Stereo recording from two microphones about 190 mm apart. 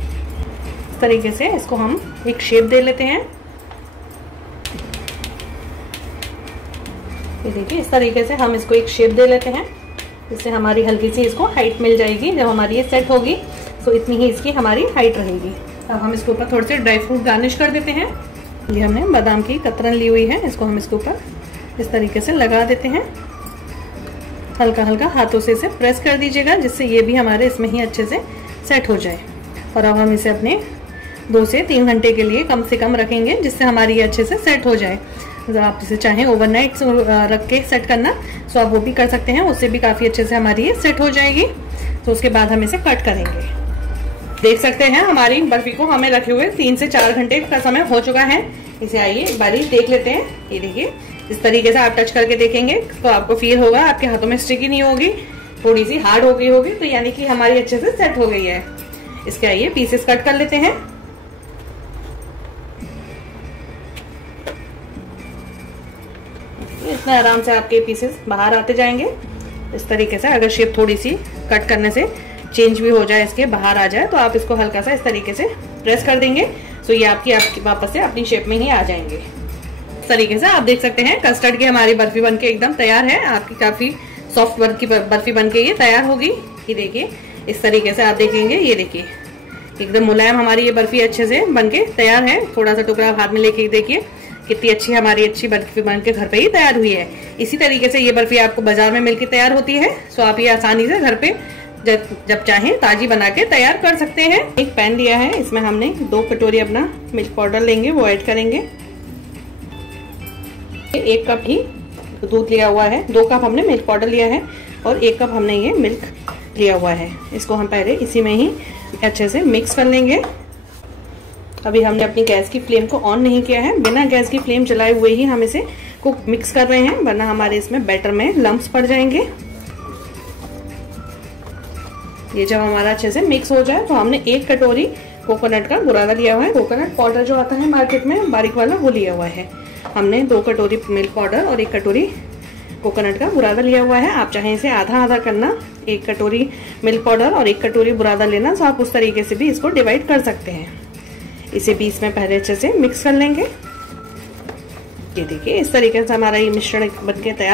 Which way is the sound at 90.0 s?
55° left (ahead or behind).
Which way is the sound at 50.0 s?
45° left (ahead or behind).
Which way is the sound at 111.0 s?
40° left (ahead or behind).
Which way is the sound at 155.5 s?
40° left (ahead or behind).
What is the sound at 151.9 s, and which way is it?
A woman's voice, 45° left (ahead or behind).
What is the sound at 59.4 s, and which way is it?
Speech, 50° left (ahead or behind).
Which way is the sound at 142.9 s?
45° left (ahead or behind).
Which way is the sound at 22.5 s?
50° left (ahead or behind).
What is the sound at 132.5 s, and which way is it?
A woman's voice, 55° left (ahead or behind).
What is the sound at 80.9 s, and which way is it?
A woman's voice, 55° left (ahead or behind).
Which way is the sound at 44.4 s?
60° left (ahead or behind).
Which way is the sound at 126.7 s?
50° left (ahead or behind).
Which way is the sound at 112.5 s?
40° left (ahead or behind).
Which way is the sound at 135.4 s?
45° left (ahead or behind).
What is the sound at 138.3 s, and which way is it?
A woman's voice, 45° left (ahead or behind).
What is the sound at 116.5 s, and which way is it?
A woman's voice, 45° left (ahead or behind).